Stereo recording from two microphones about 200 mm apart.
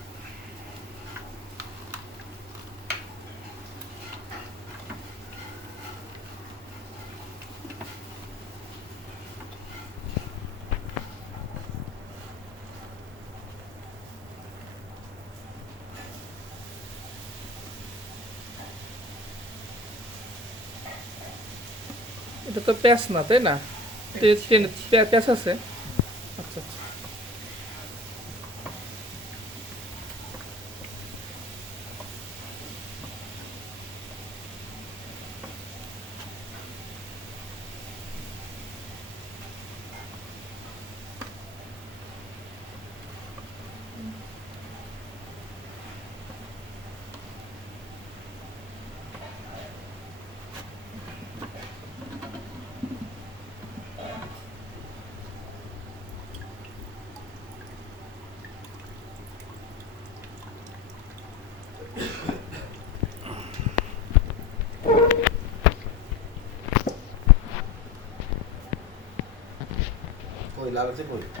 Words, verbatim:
এটা তো প্যাঁচ না, তাই না? প্যাঁচ আছে। আচ্ছা আচ্ছা, লাল আছে কই?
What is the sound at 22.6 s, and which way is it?
Speech, 25° right (ahead or behind).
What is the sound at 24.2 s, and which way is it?
Speech, 25° right (ahead or behind).